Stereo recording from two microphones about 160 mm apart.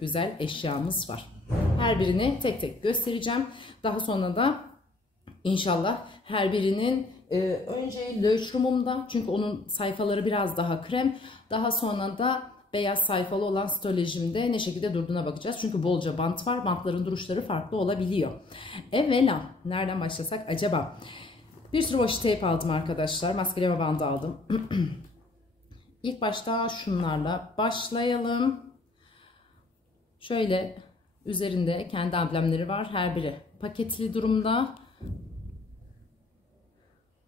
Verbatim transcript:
güzel eşyamız var. Her birini tek tek göstereceğim. Daha sonra da inşallah her birinin e, önce Löç Room'umda, çünkü onun sayfaları biraz daha krem. Daha sonra da beyaz sayfalı olan Stolejim'de ne şekilde durduğuna bakacağız. Çünkü bolca bant var. Bantların duruşları farklı olabiliyor. Evvela nereden başlasak acaba? Bir sürü washi tape aldım arkadaşlar. Maskeleme bandı aldım. İlk başta şunlarla başlayalım. Şöyle üzerinde kendi amblemleri var. Her biri paketli durumda.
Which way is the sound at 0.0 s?
30° left (ahead or behind).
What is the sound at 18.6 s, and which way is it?
A woman's voice, 35° left (ahead or behind).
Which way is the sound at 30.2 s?
30° left (ahead or behind).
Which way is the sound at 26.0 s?
30° left (ahead or behind).